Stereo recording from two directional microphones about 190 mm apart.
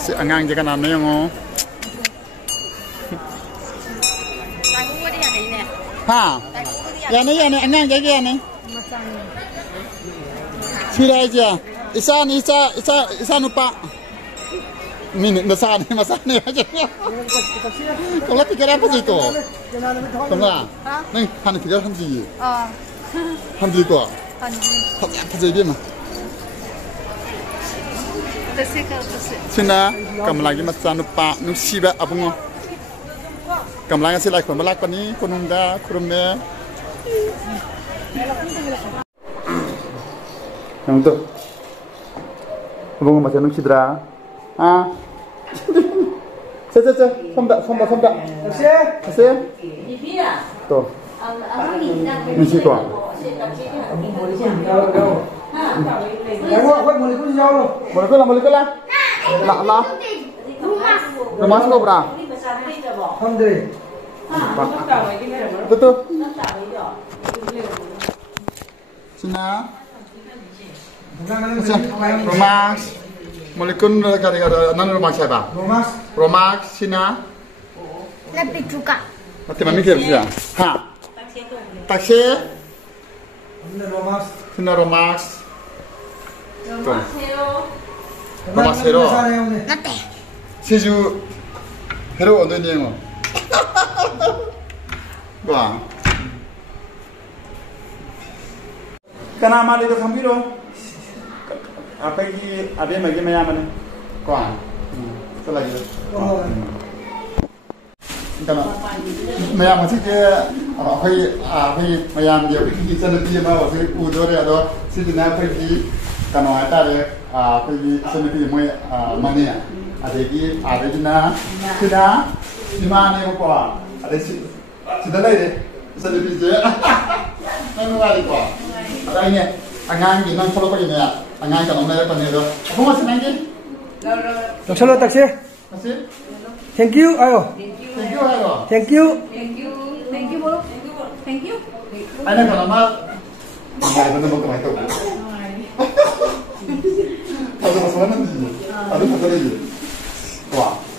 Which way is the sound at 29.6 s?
5° left (ahead or behind).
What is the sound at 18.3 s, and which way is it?
Speech, 35° left (ahead or behind).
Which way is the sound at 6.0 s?
15° left (ahead or behind).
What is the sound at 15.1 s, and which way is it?
Speech, 25° left (ahead or behind).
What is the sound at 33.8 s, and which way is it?
A man's voice, 5° left (ahead or behind).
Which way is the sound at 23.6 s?
40° left (ahead or behind).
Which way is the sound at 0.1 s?
Centre (ahead or behind).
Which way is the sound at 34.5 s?
20° left (ahead or behind).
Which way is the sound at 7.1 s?
40° left (ahead or behind).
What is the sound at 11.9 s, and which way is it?
A man's voice, 20° left (ahead or behind).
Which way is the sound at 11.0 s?
40° left (ahead or behind).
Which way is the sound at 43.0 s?
Centre (ahead or behind).